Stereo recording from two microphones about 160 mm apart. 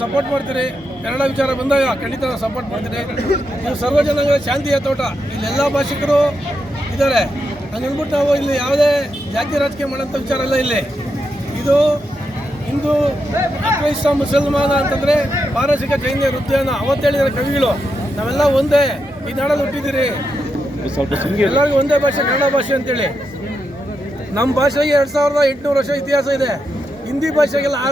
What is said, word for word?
Support ಮಾಡ್ತೀರಿ. ಕನ್ನಡ ವಿಚಾರ ಬಂದಾಗ ಖಂಡಿತ ಸಪೋರ್ಟ್ ಮಾಡ್ತೀನಿ. ನೀವು ಸರ್ವ ಜನಾಂಗದ ಶಾಂತಿಯ ತೋಟ, ಇಲ್ಲಿ ಎಲ್ಲ ಭಾಷಿಕರು ಇದ್ದಾರೆ. ಹಂಗನ್ಬಿಟ್ಟು ನಾವು ಇಲ್ಲಿ ಯಾವುದೇ ಜಾತಿ ರಾಜಕೀಯ ಮಾಡೋಂಥ ವಿಚಾರ ಇಲ್ಲ. ಇಲ್ಲಿ ಇದು ಹಿಂದೂ ಕ್ರೈಸ್ತ ಮುಸಲ್ಮಾನ ಅಂತಂದರೆ ಪಾರಸಿಕ ಜೈನ ವೃತ್ತಿಯನ್ನು ಅವತ್ತು ಹೇಳಿದ್ದಾರೆ ಕವಿಗಳು. ನಾವೆಲ್ಲ ಒಂದೇ, ಈ ನಾಡಲ್ಲಿ ಹುಟ್ಟಿದ್ದೀರಿ, ಎಲ್ಲರಿಗೂ ಒಂದೇ ಭಾಷೆ ಕನ್ನಡ ಭಾಷೆ ಅಂತೇಳಿ. ನಮ್ಮ ಭಾಷೆಗೆ ಎರಡು ಸಾವಿರದ ಎಂಟುನೂರು ವರ್ಷ ಇತಿಹಾಸ ಇದೆ. ಹಿಂದಿ ಭಾಷೆಗೆಲ್ಲ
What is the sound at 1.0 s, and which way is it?
Speech, 5° right (ahead or behind).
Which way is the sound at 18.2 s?
Centre (ahead or behind).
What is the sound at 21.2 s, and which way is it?
Speech, 10° right (ahead or behind).